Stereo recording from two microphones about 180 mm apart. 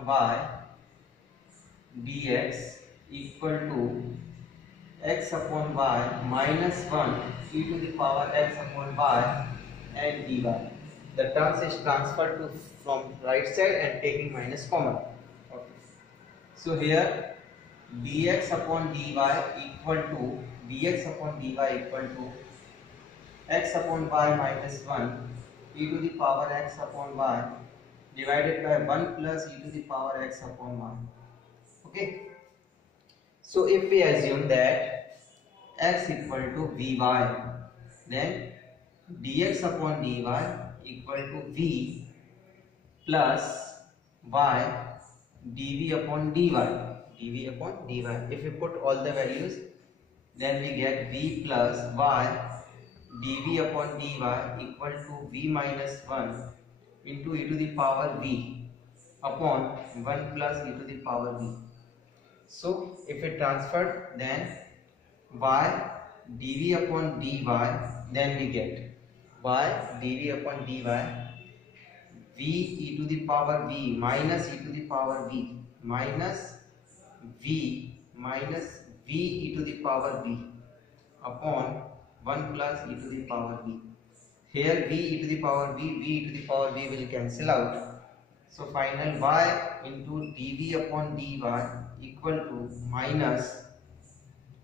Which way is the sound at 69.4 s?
25° right (ahead or behind).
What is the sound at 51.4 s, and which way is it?
A man's voice, 20° right (ahead or behind).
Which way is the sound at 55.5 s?
25° right (ahead or behind).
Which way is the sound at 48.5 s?
15° right (ahead or behind).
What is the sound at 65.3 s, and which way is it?
A man's voice, 20° right (ahead or behind).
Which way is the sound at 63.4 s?
20° right (ahead or behind).